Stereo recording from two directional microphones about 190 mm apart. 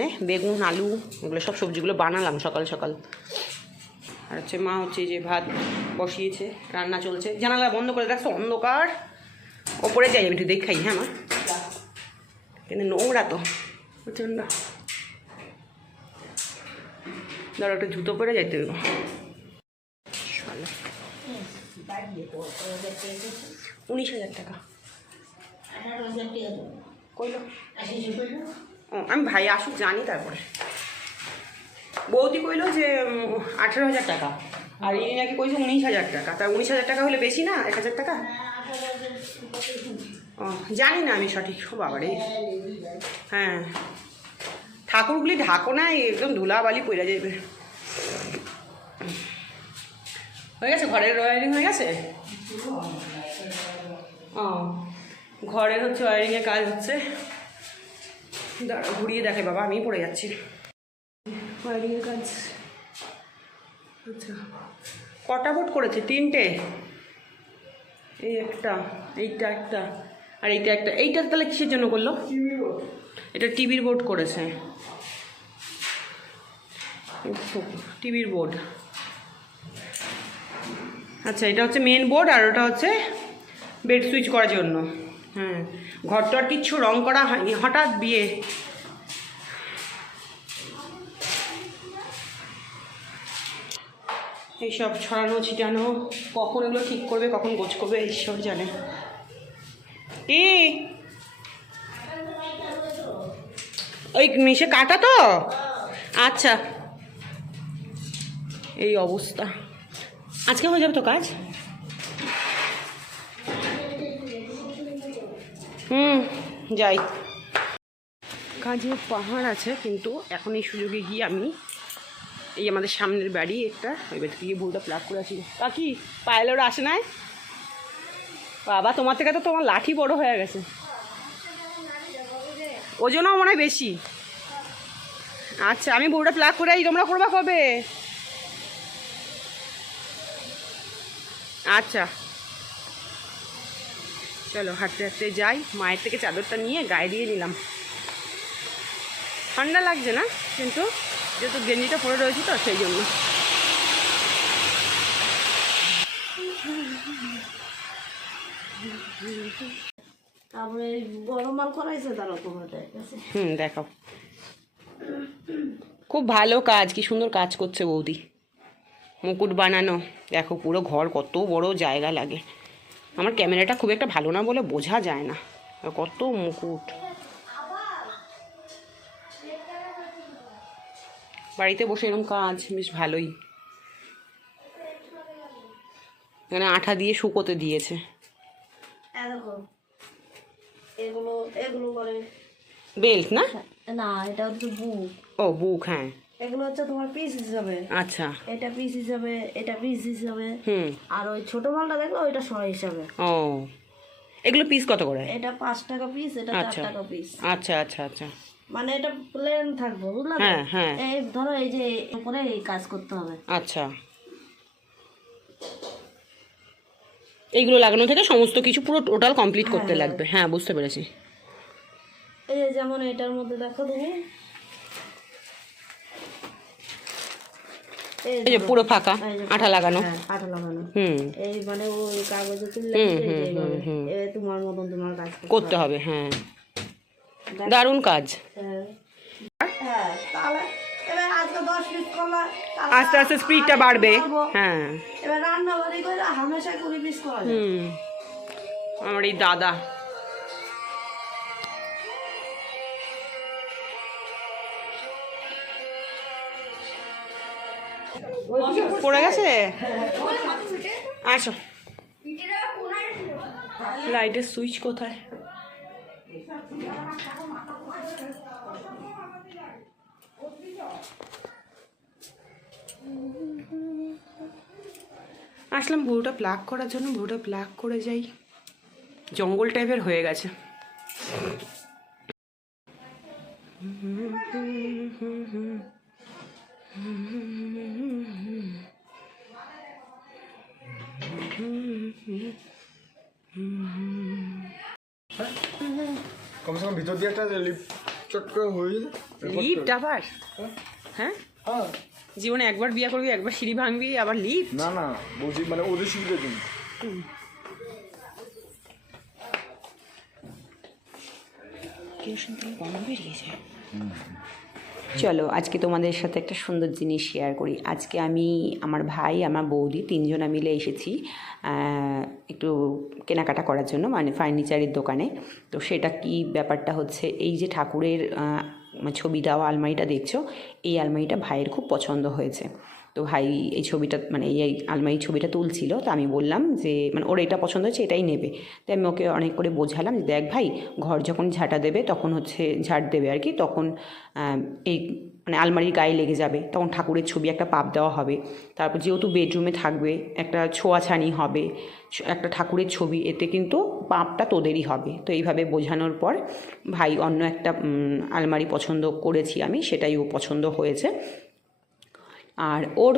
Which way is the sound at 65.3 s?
Centre (ahead or behind).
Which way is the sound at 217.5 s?
30° right (ahead or behind).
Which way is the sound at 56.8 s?
10° right (ahead or behind).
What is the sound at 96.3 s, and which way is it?
Speech, 20° right (ahead or behind).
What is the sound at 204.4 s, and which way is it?
Speech, 10° right (ahead or behind).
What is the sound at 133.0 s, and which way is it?
Speech, 10° right (ahead or behind).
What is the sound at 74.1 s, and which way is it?
A woman's voice, 10° right (ahead or behind).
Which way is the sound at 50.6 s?
25° right (ahead or behind).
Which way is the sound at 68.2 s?
15° right (ahead or behind).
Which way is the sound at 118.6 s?
5° left (ahead or behind).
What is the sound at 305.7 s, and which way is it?
A man's voice, 15° left (ahead or behind).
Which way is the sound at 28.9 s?
10° right (ahead or behind).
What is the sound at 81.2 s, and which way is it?
A woman's voice, 10° right (ahead or behind).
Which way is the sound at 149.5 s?
Centre (ahead or behind).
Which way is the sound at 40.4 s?
15° right (ahead or behind).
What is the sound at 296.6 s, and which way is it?
Speech, 20° right (ahead or behind).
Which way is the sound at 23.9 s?
5° right (ahead or behind).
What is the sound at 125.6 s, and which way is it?
Speech, 10° left (ahead or behind).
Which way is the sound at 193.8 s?
5° right (ahead or behind).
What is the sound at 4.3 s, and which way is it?
Speech, centre (ahead or behind).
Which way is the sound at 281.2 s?
5° right (ahead or behind).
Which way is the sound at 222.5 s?
25° right (ahead or behind).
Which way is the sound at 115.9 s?
15° right (ahead or behind).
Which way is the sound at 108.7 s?
15° right (ahead or behind).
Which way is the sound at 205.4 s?
20° right (ahead or behind).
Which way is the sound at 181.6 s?
15° right (ahead or behind).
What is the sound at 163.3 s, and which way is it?
Speech, 5° right (ahead or behind).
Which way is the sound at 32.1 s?
10° right (ahead or behind).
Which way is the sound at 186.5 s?
15° right (ahead or behind).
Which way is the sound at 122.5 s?
5° right (ahead or behind).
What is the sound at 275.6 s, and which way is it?
Speech, 10° right (ahead or behind).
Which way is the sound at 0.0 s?
5° right (ahead or behind).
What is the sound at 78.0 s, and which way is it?
A woman's voice, 5° right (ahead or behind).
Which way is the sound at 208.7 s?
25° right (ahead or behind).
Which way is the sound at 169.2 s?
5° right (ahead or behind).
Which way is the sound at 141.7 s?
5° right (ahead or behind).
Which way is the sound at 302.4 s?
25° right (ahead or behind).